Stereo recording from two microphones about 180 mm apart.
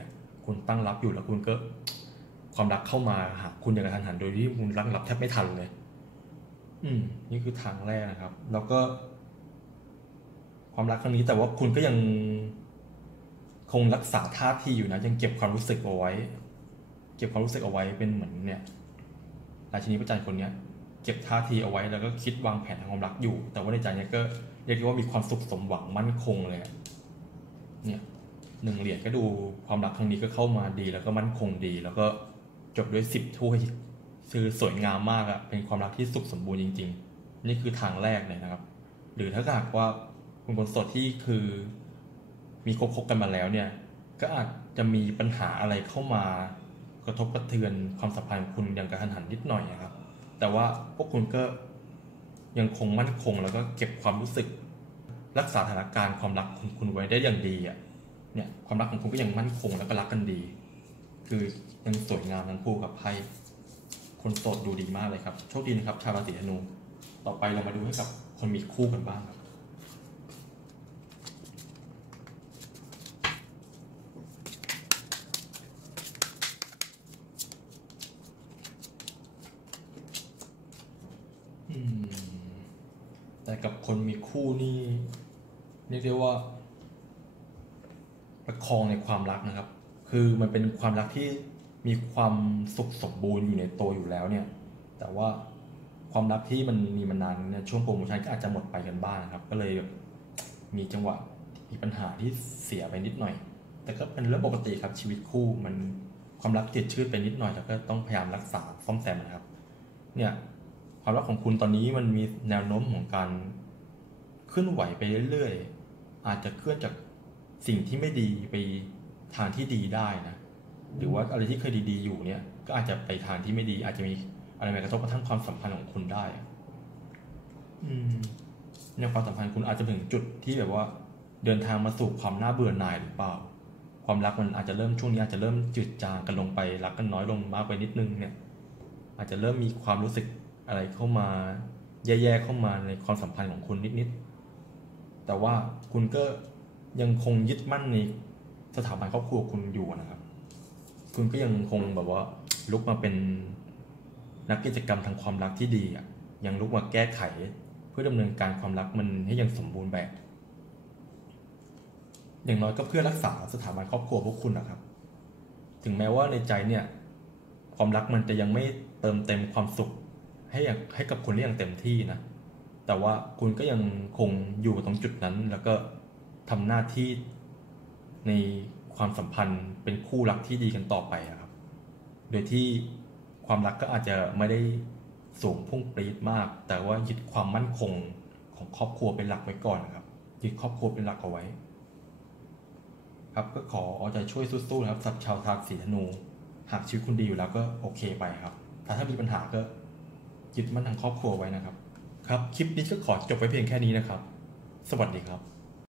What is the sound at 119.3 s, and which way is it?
A man's voice, 45° right (ahead or behind).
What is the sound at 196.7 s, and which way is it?
Speech, 50° right (ahead or behind).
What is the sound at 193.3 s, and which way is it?
Speech, 50° right (ahead or behind).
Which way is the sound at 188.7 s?
45° right (ahead or behind).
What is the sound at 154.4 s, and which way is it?
A man's voice, 50° right (ahead or behind).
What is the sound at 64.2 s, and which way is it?
A man's voice, 55° right (ahead or behind).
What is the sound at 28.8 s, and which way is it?
Speech, 55° right (ahead or behind).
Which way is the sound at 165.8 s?
50° right (ahead or behind).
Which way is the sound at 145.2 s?
50° right (ahead or behind).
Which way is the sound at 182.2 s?
45° right (ahead or behind).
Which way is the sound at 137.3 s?
45° right (ahead or behind).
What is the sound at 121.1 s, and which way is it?
A man's voice, 45° right (ahead or behind).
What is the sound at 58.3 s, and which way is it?
A man's voice, 50° right (ahead or behind).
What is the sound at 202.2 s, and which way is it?
Speech, 50° right (ahead or behind).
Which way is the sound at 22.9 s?
45° right (ahead or behind).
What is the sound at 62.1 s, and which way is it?
A man's voice, 55° right (ahead or behind).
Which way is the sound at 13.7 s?
50° right (ahead or behind).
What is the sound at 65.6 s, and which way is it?
Speech, 55° right (ahead or behind).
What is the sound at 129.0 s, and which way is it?
A man's voice, 50° right (ahead or behind).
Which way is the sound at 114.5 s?
45° right (ahead or behind).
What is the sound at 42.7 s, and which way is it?
Speech, 50° right (ahead or behind).